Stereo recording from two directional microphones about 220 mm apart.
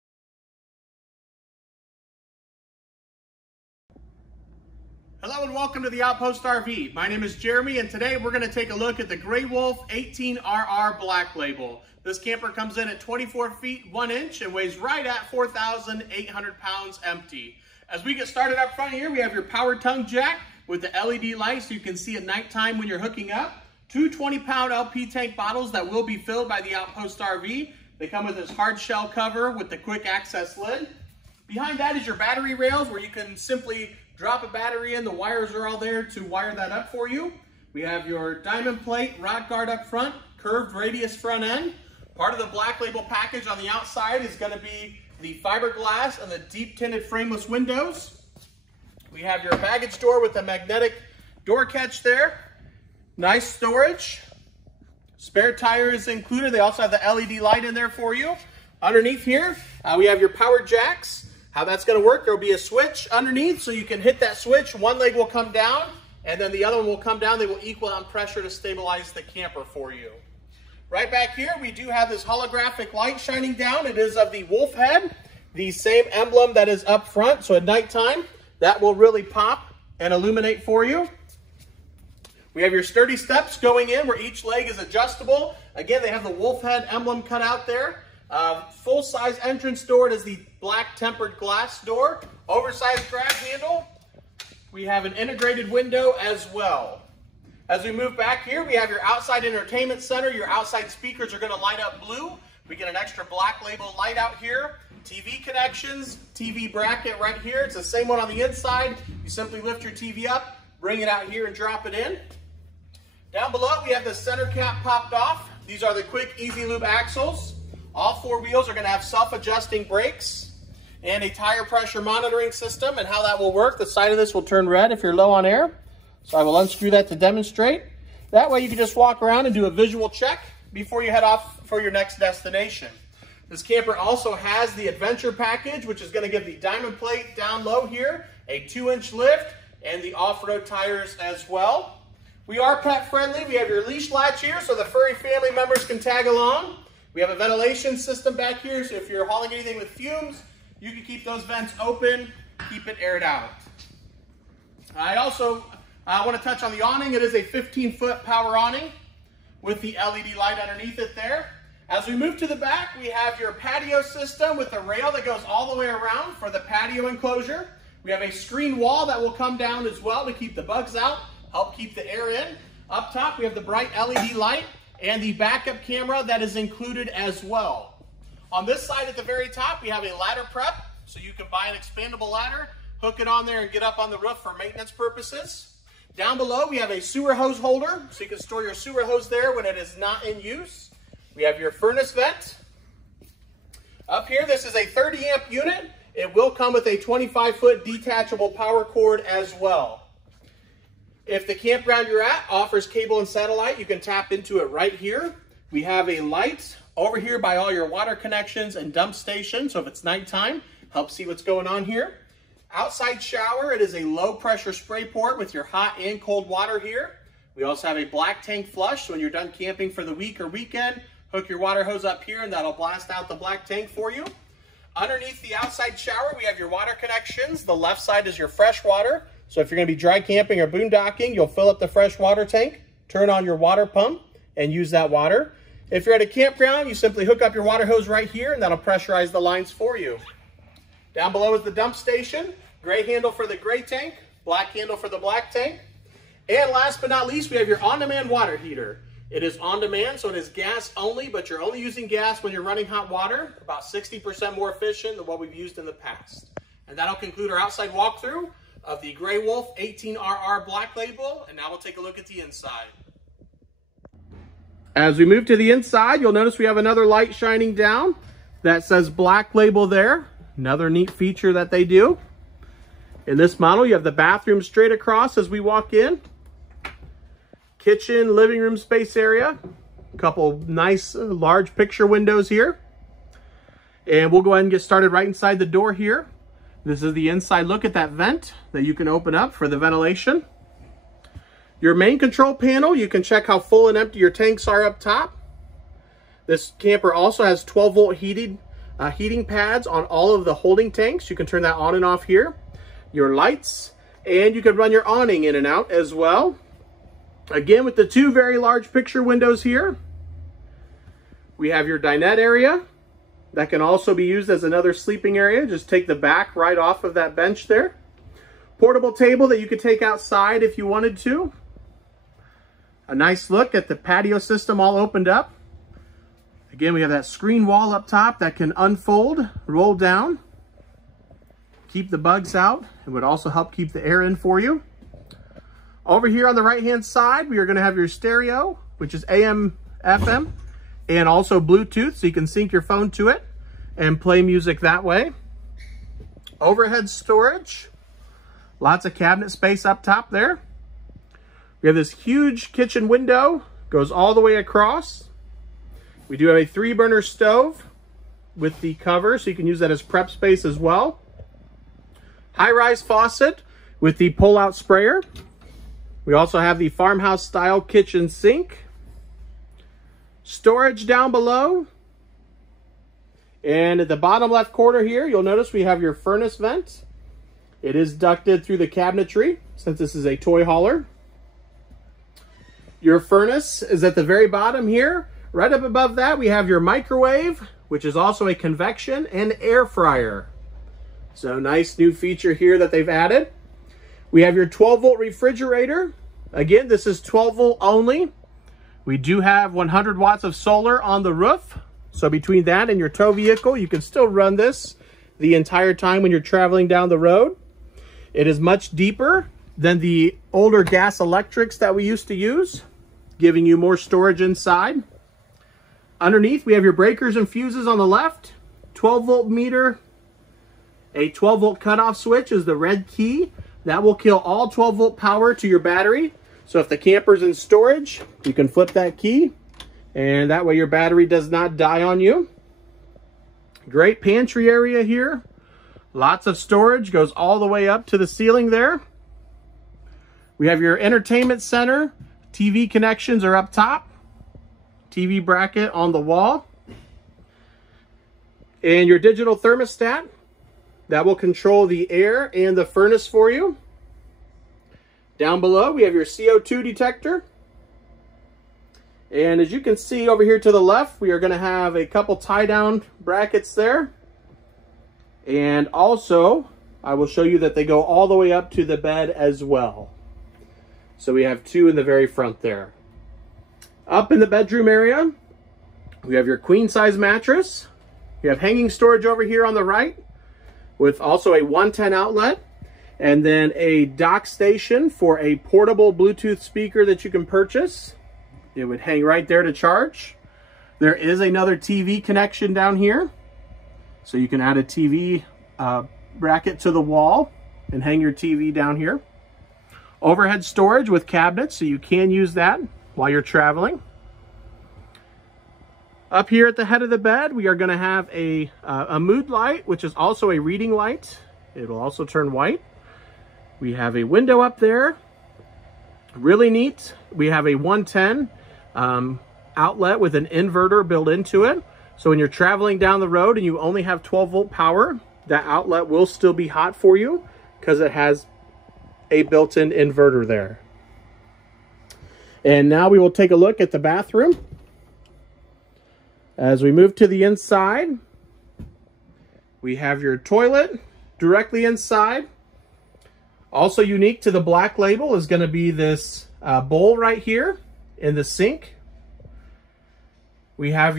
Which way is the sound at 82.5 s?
Centre (ahead or behind).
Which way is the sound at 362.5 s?
5° right (ahead or behind).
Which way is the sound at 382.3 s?
Centre (ahead or behind).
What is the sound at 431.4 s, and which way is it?
Speech, centre (ahead or behind).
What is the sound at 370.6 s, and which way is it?
Speech, 5° right (ahead or behind).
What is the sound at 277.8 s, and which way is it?
Speech, 10° right (ahead or behind).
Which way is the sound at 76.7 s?
Centre (ahead or behind).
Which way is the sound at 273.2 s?
Centre (ahead or behind).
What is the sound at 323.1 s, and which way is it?
Speech, 10° right (ahead or behind).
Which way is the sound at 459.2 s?
Centre (ahead or behind).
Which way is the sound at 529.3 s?
Centre (ahead or behind).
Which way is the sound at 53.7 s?
Centre (ahead or behind).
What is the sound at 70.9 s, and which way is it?
Speech, centre (ahead or behind).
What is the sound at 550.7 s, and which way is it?
Speech, 5° right (ahead or behind).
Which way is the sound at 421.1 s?
Centre (ahead or behind).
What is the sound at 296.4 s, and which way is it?
Speech, centre (ahead or behind).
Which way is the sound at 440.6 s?
15° left (ahead or behind).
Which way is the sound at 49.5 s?
Centre (ahead or behind).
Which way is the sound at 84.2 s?
Centre (ahead or behind).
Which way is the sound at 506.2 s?
5° right (ahead or behind).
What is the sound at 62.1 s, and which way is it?
Speech, centre (ahead or behind).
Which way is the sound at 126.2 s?
Centre (ahead or behind).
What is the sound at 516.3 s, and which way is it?
A man's voice, 5° right (ahead or behind).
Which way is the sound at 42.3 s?
15° left (ahead or behind).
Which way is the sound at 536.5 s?
25° left (ahead or behind).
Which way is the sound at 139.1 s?
Centre (ahead or behind).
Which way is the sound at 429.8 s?
5° left (ahead or behind).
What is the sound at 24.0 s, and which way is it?
Speech, centre (ahead or behind).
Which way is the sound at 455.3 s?
Centre (ahead or behind).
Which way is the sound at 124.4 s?
15° left (ahead or behind).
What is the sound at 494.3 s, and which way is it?
Speech, 15° right (ahead or behind).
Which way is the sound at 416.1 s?
5° right (ahead or behind).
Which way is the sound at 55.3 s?
30° left (ahead or behind).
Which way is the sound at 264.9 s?
5° right (ahead or behind).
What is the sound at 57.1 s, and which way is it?
Speech, 40° left (ahead or behind).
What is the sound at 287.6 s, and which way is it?
Speech, 5° right (ahead or behind).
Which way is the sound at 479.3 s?
10° right (ahead or behind).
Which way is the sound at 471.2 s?
Centre (ahead or behind).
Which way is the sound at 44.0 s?
Centre (ahead or behind).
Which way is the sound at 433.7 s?
Centre (ahead or behind).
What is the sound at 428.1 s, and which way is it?
Speech, centre (ahead or behind).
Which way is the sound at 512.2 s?
5° right (ahead or behind).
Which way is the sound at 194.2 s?
Centre (ahead or behind).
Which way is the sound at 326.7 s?
10° right (ahead or behind).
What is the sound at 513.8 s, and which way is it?
A man's voice, 5° right (ahead or behind).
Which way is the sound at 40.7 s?
15° left (ahead or behind).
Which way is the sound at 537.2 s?
10° left (ahead or behind).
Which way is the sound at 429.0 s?
15° left (ahead or behind).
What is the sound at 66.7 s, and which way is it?
Speech, centre (ahead or behind).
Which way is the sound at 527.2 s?
5° right (ahead or behind).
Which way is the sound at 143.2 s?
Centre (ahead or behind).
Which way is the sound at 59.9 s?
30° left (ahead or behind).